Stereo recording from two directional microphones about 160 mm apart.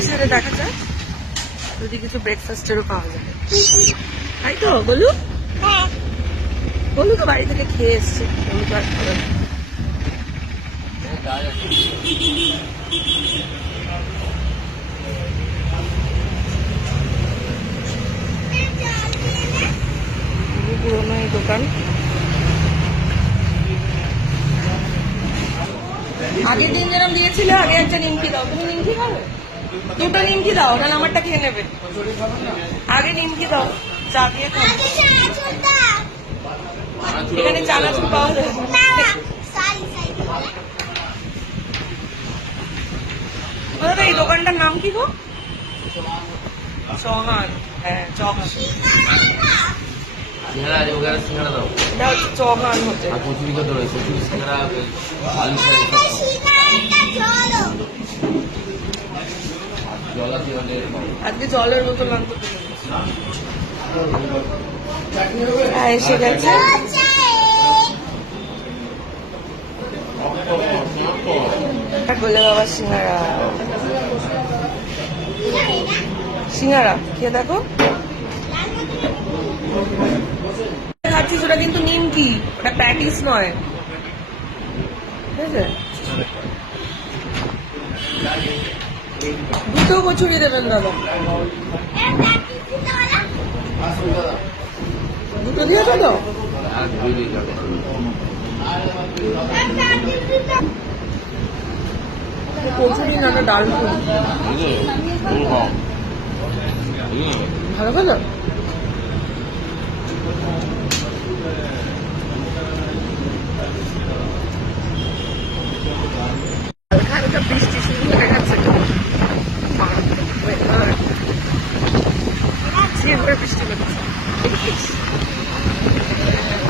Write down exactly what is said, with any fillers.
সেটা দেখা যায়, যদি কিছু ব্রেকফাস্টেরও পাওয়া যায়, তাই তো বলু? বলু তো বাড়ি থেকে খেয়ে এসছে, বলু তো আর খাবে না। পুরোনো এই দোকান, আগের দিন যেরকম দিয়েছিল, আগে একটা নিমকি দাও। তুমি নিমকি খাবে? দুটো নিমকি দাও, নাহলে আমারটা খেয়ে নেবে। আগে নিমকি দাও, চা দিয়ে খাও। এখানে চানাচুর পাওয়া যায়। দাদা এই দোকানটার নাম কি গো? চৌহান। হ্যাঁ চৌহান, চৌহান হচ্ছে। আজকে জলের বোতল আনতে এসে গেছে। বলে বাবা সিঙ্গারা, সিঙ্গারা খেয়ে দেখো। খাচ্ছিস ওটা কিন্তু নিমকি, ওটা প্যাটিস নয়, ঠিক আছে? দুটো কচুরি দেবেন দাদা, দুটো দিয়ে চলো। কচুরি না ডাল, ভালো ভালো। বৃষ্টি শুরু হয়ে গেছে, বৃষ্টি হচ্ছে।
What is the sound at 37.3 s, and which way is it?
Speech, centre (ahead or behind).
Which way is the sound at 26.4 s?
25° left (ahead or behind).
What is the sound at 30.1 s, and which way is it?
A woman's voice, 15° left (ahead or behind).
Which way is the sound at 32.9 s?
15° left (ahead or behind).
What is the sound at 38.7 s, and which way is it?
Children playing, centre (ahead or behind).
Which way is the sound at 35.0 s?
45° right (ahead or behind).